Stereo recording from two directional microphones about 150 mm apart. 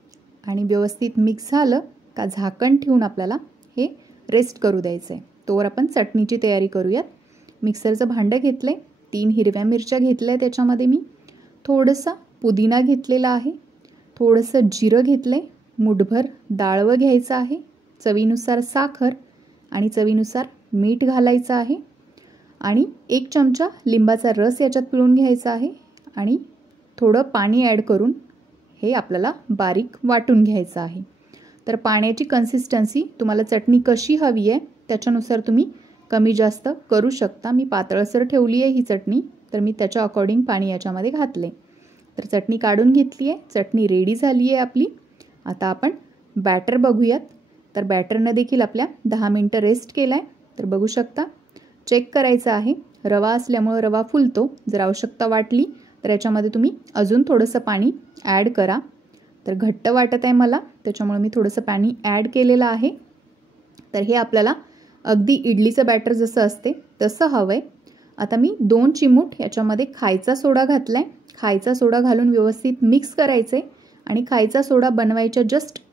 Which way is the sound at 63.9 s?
25° right (ahead or behind).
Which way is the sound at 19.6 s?
25° right (ahead or behind).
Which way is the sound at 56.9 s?
20° right (ahead or behind).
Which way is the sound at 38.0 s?
20° right (ahead or behind).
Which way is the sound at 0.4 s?
25° right (ahead or behind).